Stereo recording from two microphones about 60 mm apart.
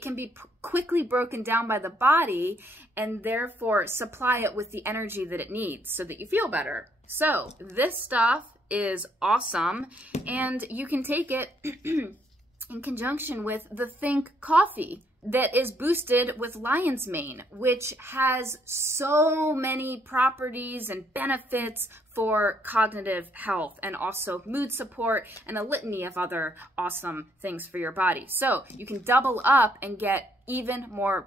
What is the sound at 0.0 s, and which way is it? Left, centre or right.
A woman's voice, right.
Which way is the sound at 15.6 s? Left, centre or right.
Right.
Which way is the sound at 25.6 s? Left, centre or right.
Right.